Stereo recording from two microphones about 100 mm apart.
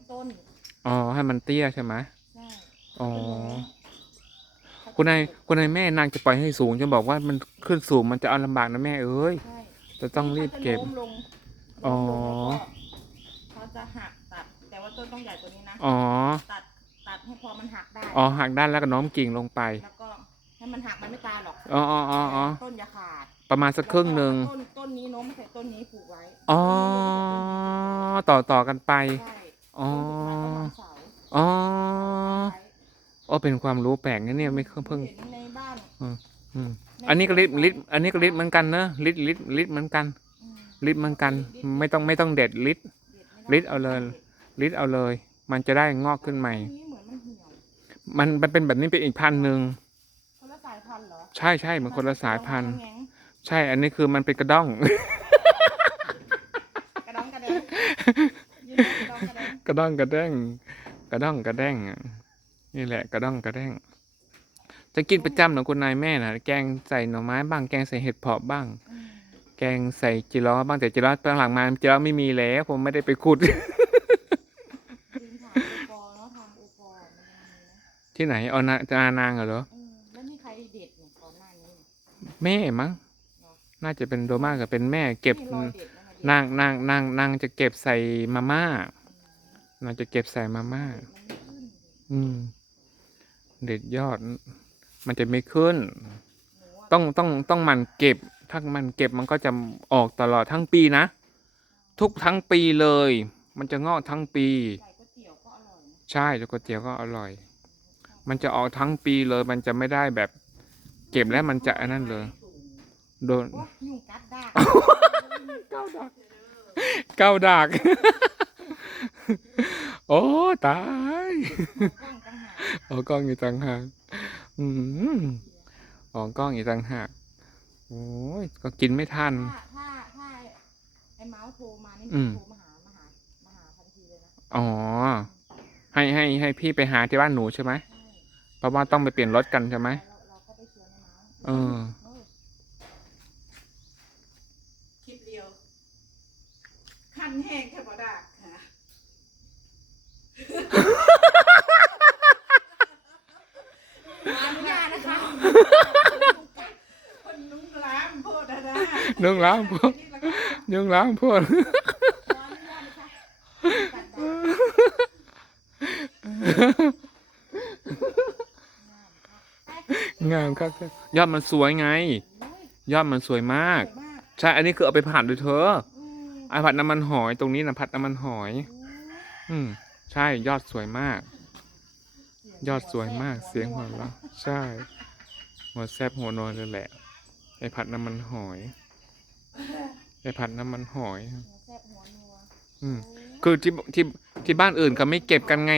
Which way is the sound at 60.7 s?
Centre (ahead or behind).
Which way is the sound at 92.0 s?
30° right (ahead or behind).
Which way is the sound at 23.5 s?
15° right (ahead or behind).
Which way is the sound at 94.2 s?
25° right (ahead or behind).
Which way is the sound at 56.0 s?
Centre (ahead or behind).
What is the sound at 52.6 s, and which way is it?
Speech, 30° right (ahead or behind).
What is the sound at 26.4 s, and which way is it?
Mantra, 25° right (ahead or behind).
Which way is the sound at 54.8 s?
15° right (ahead or behind).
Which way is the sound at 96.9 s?
15° right (ahead or behind).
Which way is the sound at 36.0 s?
35° right (ahead or behind).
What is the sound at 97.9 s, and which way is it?
Speech, 5° right (ahead or behind).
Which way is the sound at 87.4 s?
5° right (ahead or behind).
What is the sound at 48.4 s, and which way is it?
Speech, 30° right (ahead or behind).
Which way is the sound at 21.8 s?
20° right (ahead or behind).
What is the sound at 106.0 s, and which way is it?
Speech, 5° right (ahead or behind).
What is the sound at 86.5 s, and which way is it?
Speech, 5° right (ahead or behind).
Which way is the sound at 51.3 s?
10° right (ahead or behind).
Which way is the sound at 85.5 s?
25° right (ahead or behind).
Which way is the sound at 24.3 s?
35° right (ahead or behind).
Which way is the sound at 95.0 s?
15° right (ahead or behind).